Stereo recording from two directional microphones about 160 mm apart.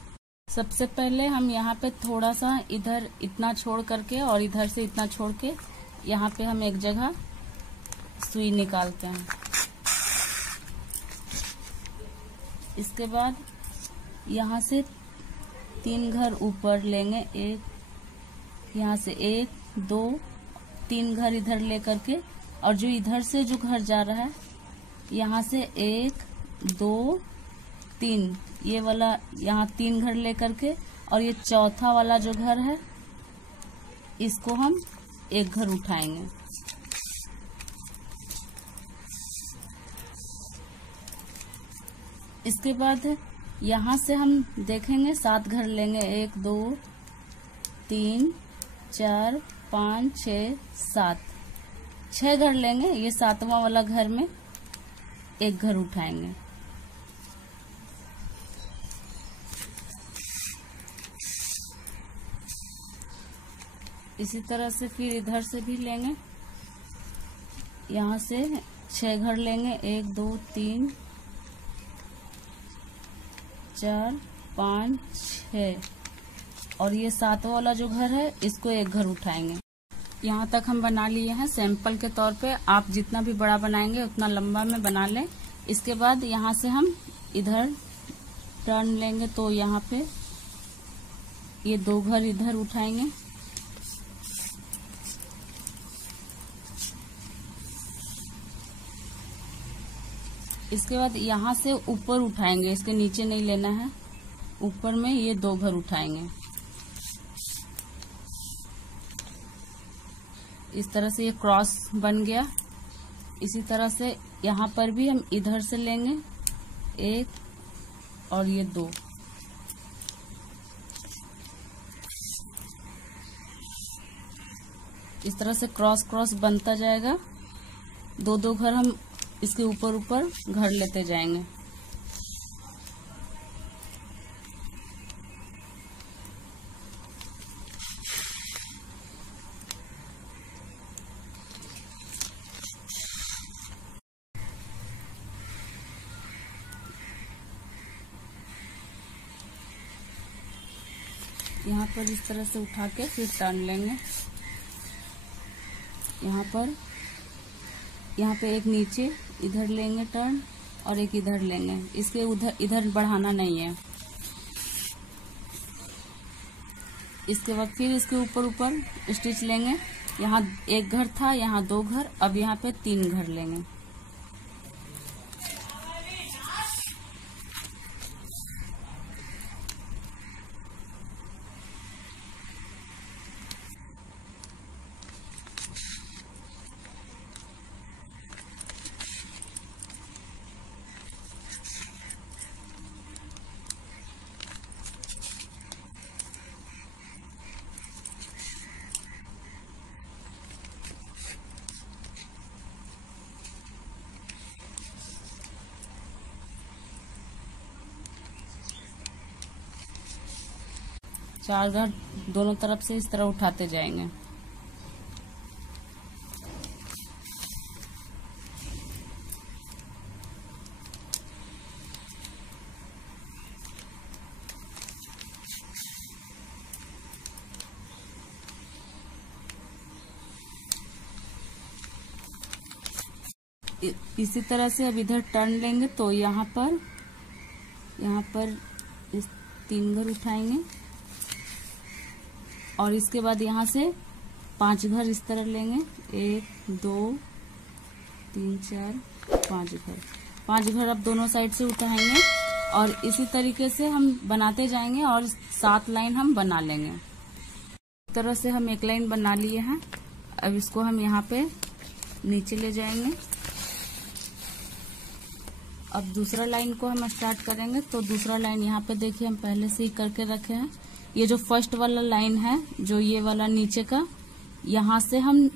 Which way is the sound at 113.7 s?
30° right (ahead or behind).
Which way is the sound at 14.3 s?
45° right (ahead or behind).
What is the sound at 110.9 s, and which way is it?
A woman's voice, 30° right (ahead or behind).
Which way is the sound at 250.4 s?
40° right (ahead or behind).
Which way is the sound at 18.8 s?
50° right (ahead or behind).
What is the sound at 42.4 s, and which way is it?
A woman's voice, 45° right (ahead or behind).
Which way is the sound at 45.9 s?
55° right (ahead or behind).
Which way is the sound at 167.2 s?
35° right (ahead or behind).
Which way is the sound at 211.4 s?
30° right (ahead or behind).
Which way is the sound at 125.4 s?
30° right (ahead or behind).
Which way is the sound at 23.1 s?
50° right (ahead or behind).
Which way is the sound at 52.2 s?
55° right (ahead or behind).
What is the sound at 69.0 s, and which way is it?
Speech, 50° right (ahead or behind).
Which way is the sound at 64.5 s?
40° right (ahead or behind).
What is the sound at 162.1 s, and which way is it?
A woman's voice, 40° right (ahead or behind).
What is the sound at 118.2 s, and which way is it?
Speech, 35° right (ahead or behind).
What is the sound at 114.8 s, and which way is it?
Speech, 30° right (ahead or behind).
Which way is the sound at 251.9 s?
Centre (ahead or behind).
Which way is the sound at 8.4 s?
30° right (ahead or behind).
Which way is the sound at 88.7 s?
35° right (ahead or behind).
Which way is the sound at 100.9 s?
25° right (ahead or behind).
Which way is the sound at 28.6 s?
50° right (ahead or behind).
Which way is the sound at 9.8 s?
15° right (ahead or behind).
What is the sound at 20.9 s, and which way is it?
A woman's voice, 45° right (ahead or behind).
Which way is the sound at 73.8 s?
50° right (ahead or behind).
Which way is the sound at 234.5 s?
35° right (ahead or behind).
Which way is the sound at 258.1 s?
20° right (ahead or behind).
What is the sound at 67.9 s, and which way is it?
A woman's voice, 50° right (ahead or behind).